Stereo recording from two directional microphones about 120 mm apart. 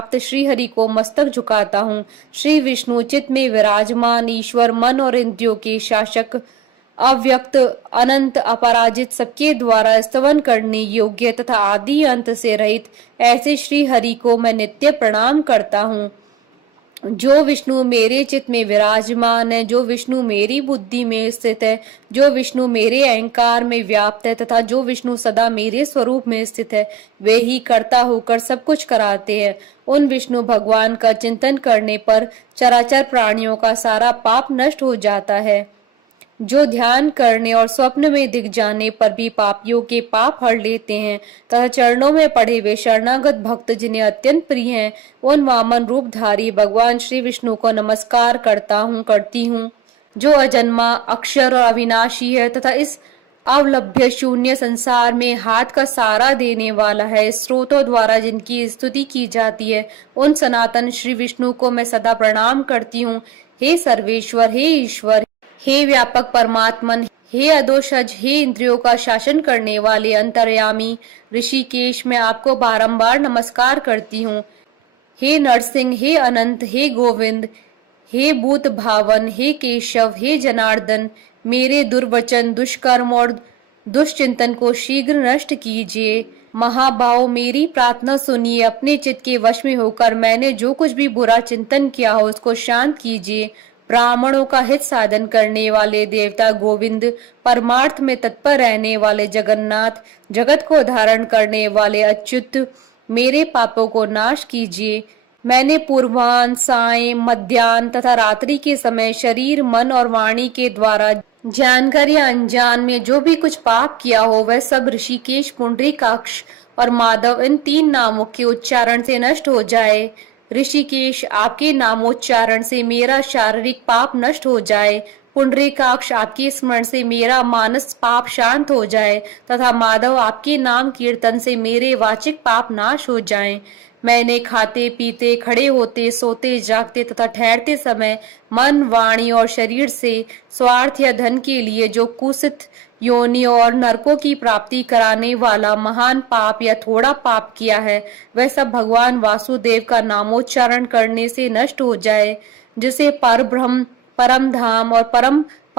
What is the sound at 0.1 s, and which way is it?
A woman's voice, 50° right (ahead or behind).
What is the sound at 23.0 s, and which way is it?
A woman's voice, 60° right (ahead or behind).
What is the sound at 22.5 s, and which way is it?
A woman's voice, 40° right (ahead or behind).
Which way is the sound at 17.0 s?
45° right (ahead or behind).